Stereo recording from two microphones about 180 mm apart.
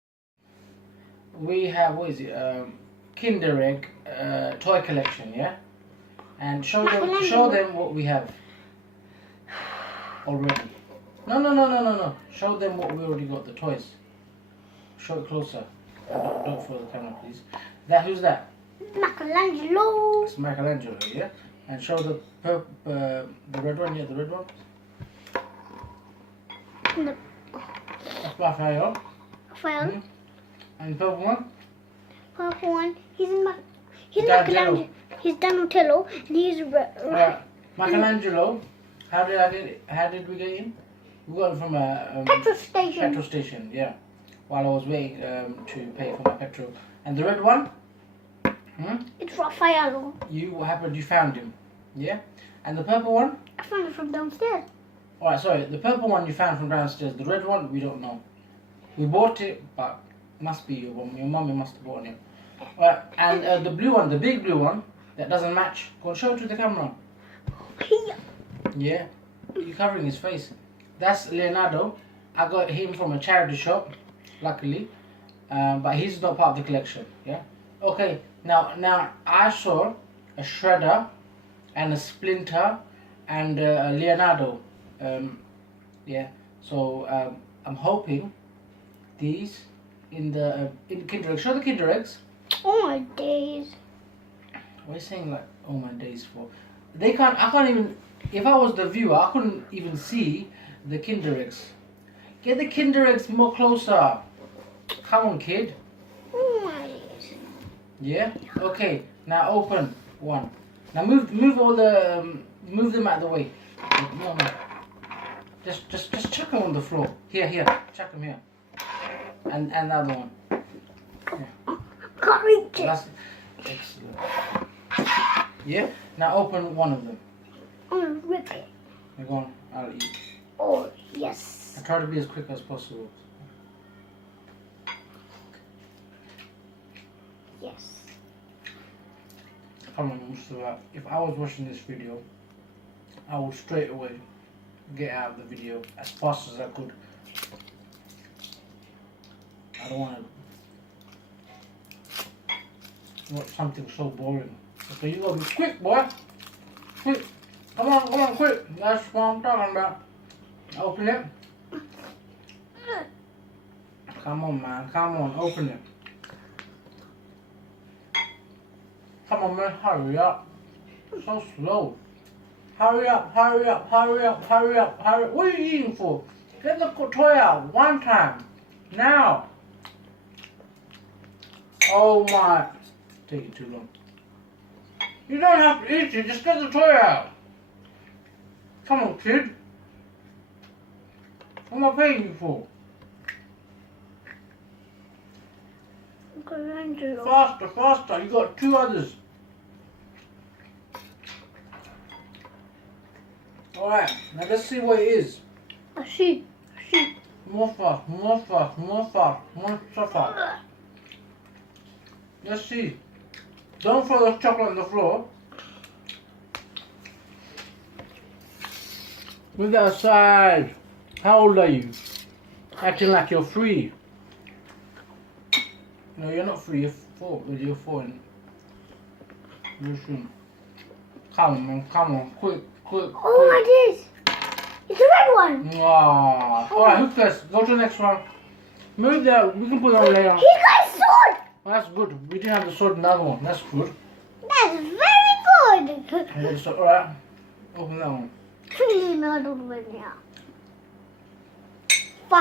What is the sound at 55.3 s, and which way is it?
Speech, 60° right (ahead or behind).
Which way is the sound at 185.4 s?
60° right (ahead or behind).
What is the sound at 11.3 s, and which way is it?
Speech, 55° right (ahead or behind).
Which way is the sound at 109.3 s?
55° right (ahead or behind).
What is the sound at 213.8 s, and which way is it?
Speech, 60° right (ahead or behind).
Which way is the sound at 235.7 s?
55° right (ahead or behind).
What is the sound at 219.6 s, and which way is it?
Speech, 45° right (ahead or behind).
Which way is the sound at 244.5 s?
10° right (ahead or behind).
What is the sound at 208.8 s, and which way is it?
Speech, 60° right (ahead or behind).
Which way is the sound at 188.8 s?
60° right (ahead or behind).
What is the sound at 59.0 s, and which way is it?
Speech, 55° right (ahead or behind).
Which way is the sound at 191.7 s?
60° right (ahead or behind).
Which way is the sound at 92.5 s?
10° right (ahead or behind).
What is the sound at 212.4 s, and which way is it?
Speech, 60° right (ahead or behind).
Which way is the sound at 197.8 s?
60° right (ahead or behind).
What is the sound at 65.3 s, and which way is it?
Speech, 55° right (ahead or behind).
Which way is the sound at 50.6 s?
55° right (ahead or behind).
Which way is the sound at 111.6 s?
55° right (ahead or behind).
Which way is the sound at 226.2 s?
55° right (ahead or behind).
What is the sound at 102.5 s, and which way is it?
Speech, 55° right (ahead or behind).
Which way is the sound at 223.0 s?
45° right (ahead or behind).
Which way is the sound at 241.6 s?
50° right (ahead or behind).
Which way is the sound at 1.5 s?
55° right (ahead or behind).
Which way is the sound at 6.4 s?
60° right (ahead or behind).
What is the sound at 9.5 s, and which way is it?
Gasp, 10° right (ahead or behind).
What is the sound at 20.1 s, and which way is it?
Speech, 55° right (ahead or behind).